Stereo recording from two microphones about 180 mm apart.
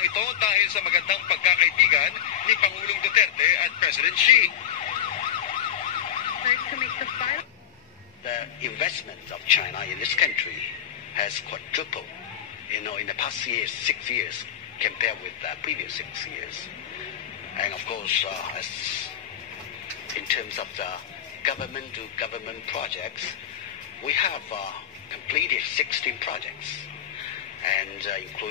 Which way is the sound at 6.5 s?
35° left (ahead or behind).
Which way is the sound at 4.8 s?
50° left (ahead or behind).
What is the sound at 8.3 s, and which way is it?
A man's voice, 35° left (ahead or behind).